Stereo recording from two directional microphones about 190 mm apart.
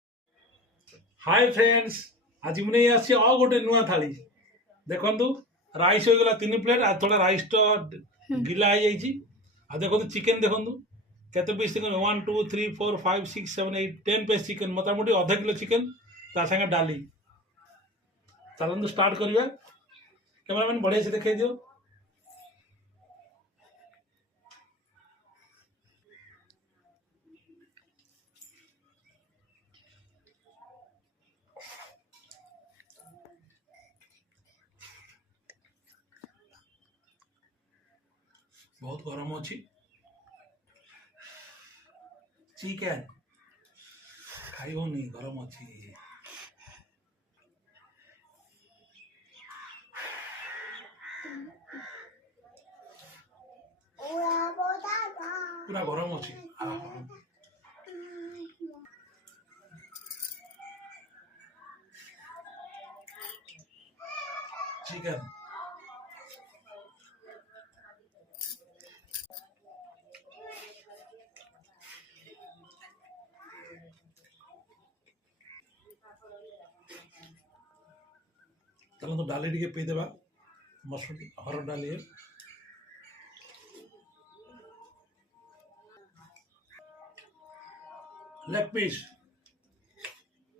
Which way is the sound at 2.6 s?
15° right (ahead or behind).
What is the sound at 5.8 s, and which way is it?
Speech, 35° right (ahead or behind).